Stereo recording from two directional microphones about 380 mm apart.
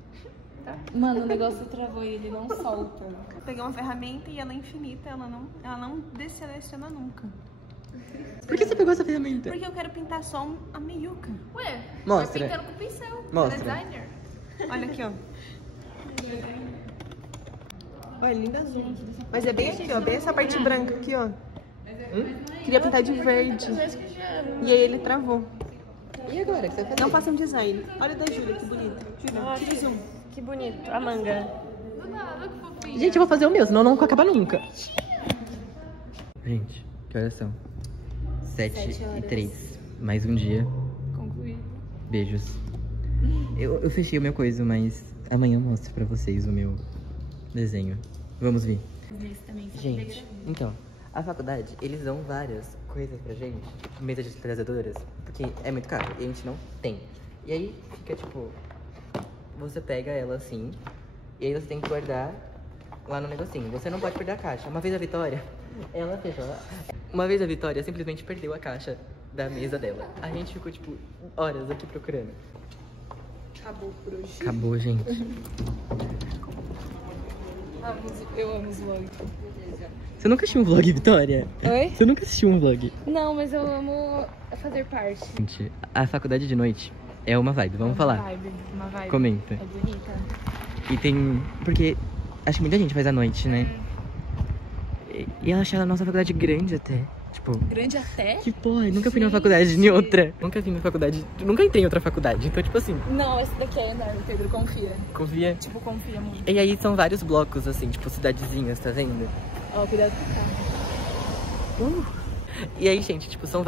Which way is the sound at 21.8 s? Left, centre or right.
Centre.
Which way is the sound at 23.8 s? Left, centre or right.
Centre.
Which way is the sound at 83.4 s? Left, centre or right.
Right.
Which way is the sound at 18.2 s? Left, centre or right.
Centre.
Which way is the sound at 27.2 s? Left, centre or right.
Centre.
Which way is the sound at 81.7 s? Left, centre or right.
Centre.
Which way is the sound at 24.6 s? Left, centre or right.
Centre.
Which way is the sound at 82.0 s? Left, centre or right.
Centre.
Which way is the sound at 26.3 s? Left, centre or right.
Centre.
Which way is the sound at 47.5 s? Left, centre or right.
Centre.